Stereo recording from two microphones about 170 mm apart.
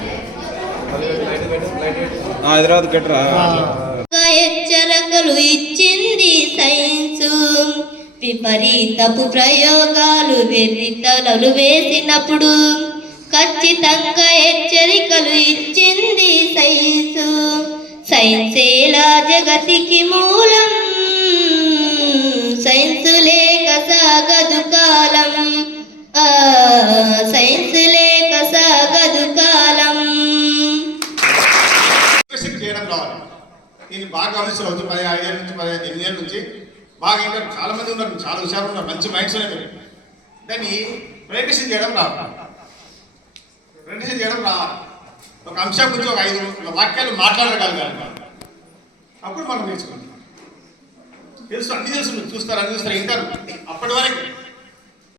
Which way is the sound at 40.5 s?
5° right (ahead or behind).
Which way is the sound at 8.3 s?
10° right (ahead or behind).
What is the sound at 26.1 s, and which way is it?
Child singing, 15° right (ahead or behind).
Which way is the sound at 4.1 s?
5° left (ahead or behind).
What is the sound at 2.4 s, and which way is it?
A man's voice, 65° right (ahead or behind).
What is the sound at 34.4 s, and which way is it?
A man's voice, 20° right (ahead or behind).